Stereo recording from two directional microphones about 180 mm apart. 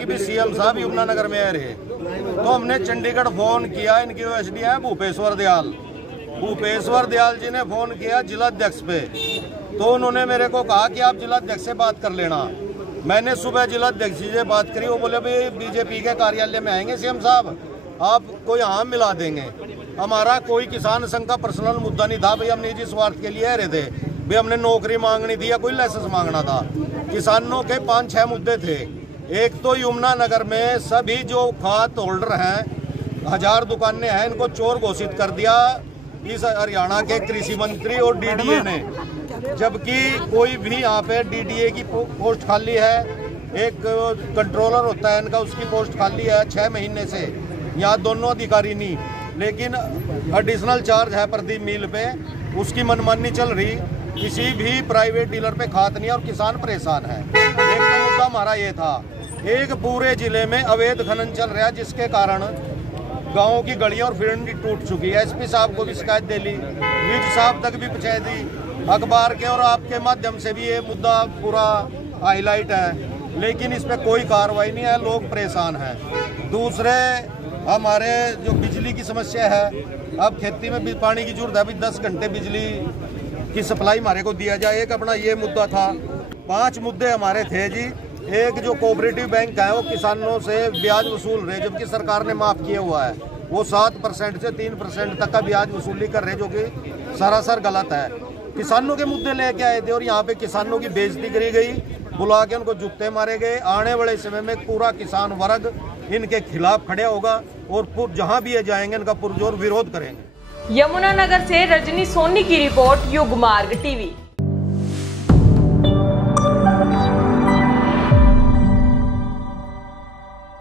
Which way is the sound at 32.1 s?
20° right (ahead or behind).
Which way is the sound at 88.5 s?
20° right (ahead or behind).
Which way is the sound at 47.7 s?
20° right (ahead or behind).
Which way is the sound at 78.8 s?
25° right (ahead or behind).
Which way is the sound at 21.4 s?
25° right (ahead or behind).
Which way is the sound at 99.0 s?
20° right (ahead or behind).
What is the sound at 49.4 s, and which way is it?
Speech, 15° right (ahead or behind).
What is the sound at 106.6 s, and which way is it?
A man's voice, 20° right (ahead or behind).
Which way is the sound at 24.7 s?
Centre (ahead or behind).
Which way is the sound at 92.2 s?
Centre (ahead or behind).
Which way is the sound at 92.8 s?
20° right (ahead or behind).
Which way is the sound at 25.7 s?
25° right (ahead or behind).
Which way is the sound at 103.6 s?
20° right (ahead or behind).